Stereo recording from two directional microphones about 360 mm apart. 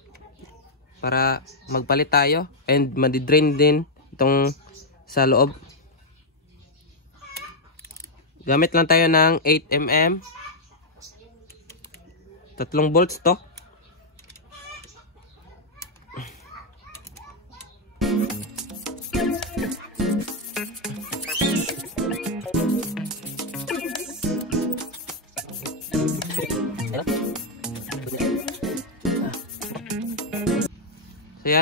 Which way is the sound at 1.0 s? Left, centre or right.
Left.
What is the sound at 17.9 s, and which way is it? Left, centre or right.
Music, centre.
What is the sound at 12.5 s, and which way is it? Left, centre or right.
Speech, left.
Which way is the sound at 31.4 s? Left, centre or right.
Left.